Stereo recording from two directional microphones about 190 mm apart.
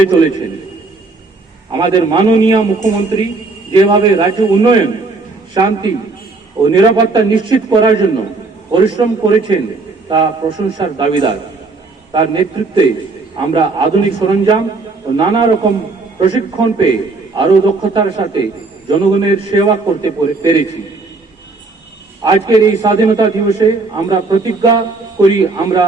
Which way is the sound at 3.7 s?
25° right (ahead or behind).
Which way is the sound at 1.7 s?
25° right (ahead or behind).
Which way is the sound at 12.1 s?
25° right (ahead or behind).